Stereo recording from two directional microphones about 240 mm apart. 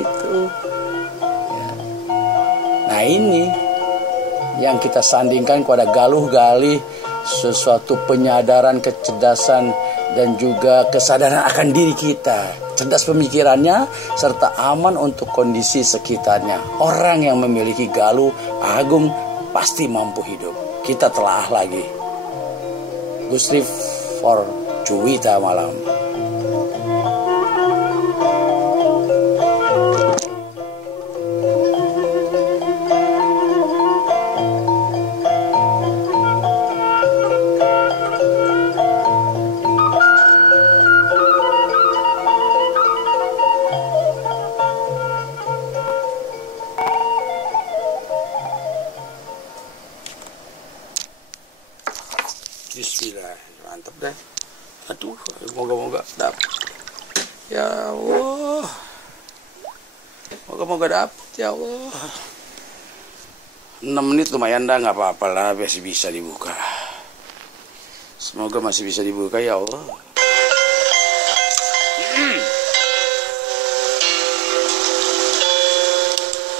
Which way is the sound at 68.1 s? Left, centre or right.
Centre.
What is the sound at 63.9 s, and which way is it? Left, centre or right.
A man's voice, centre.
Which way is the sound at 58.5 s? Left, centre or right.
Centre.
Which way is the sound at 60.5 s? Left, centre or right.
Centre.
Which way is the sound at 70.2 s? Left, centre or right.
Right.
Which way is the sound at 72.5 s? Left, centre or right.
Right.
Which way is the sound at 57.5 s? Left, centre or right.
Centre.